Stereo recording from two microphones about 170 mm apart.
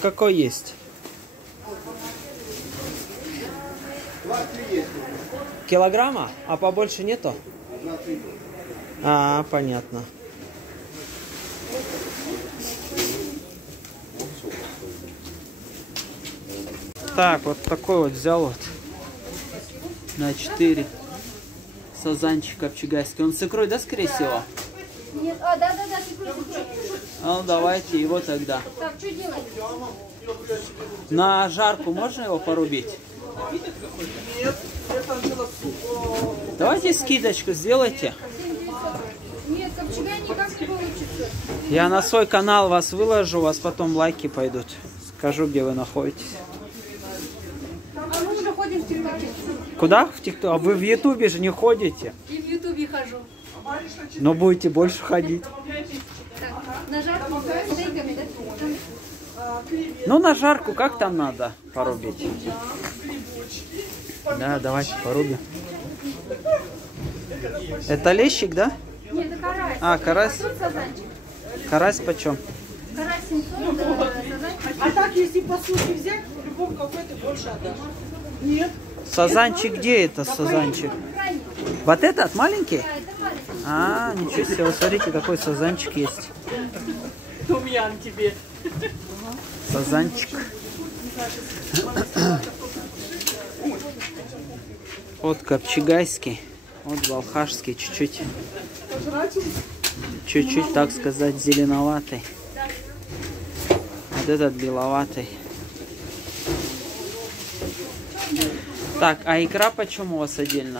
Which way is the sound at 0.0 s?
45° right (ahead or behind).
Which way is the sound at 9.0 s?
50° right (ahead or behind).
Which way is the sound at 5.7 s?
55° right (ahead or behind).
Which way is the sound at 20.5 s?
5° left (ahead or behind).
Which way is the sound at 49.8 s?
10° right (ahead or behind).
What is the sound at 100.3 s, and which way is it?
Speech, 5° right (ahead or behind).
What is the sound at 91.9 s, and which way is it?
Speech, 25° right (ahead or behind).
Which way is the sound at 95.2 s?
Centre (ahead or behind).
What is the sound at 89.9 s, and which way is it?
Speech, 15° right (ahead or behind).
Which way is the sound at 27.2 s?
15° left (ahead or behind).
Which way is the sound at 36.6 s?
15° left (ahead or behind).